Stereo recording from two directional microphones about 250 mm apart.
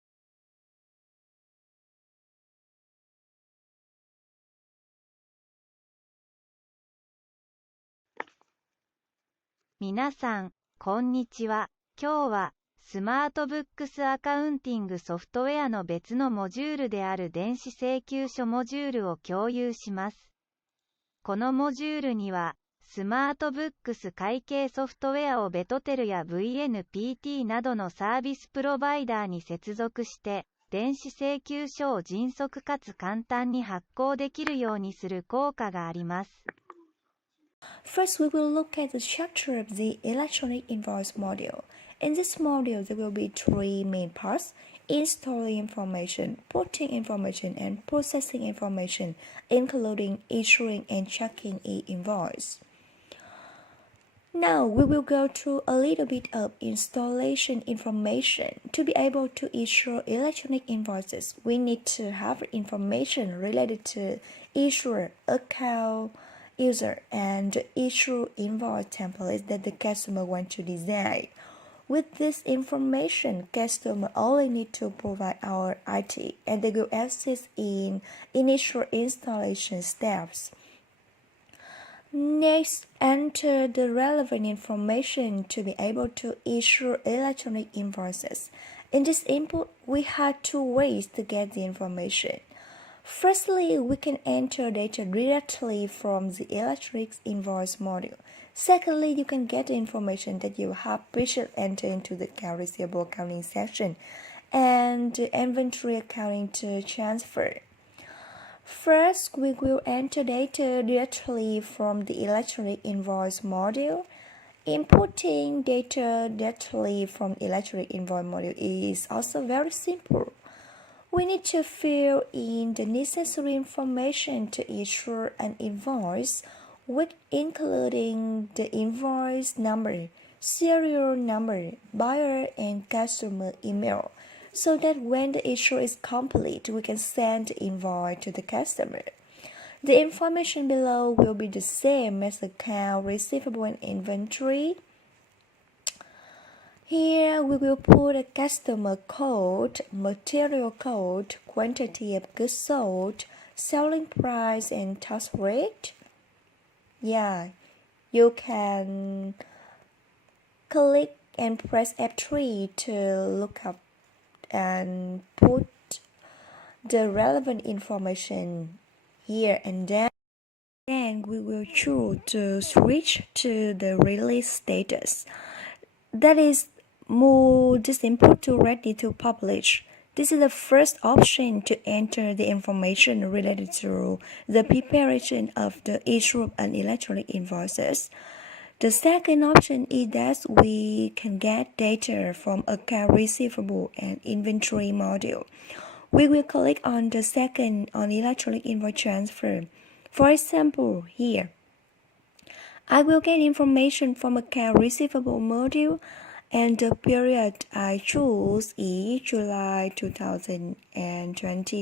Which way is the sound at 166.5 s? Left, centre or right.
Centre.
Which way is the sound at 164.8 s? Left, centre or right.
Left.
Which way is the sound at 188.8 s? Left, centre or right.
Left.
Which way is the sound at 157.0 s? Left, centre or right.
Centre.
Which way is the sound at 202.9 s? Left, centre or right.
Left.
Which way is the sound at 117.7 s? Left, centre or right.
Centre.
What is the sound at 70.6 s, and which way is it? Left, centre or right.
Speech, centre.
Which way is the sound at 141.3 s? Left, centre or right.
Centre.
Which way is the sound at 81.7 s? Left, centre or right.
Centre.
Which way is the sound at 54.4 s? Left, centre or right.
Centre.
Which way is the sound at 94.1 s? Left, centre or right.
Centre.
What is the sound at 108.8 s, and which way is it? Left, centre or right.
A woman's voice, centre.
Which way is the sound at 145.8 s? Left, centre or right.
Centre.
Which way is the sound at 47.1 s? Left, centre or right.
Left.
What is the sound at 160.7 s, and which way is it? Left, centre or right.
Speech, centre.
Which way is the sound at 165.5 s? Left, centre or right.
Centre.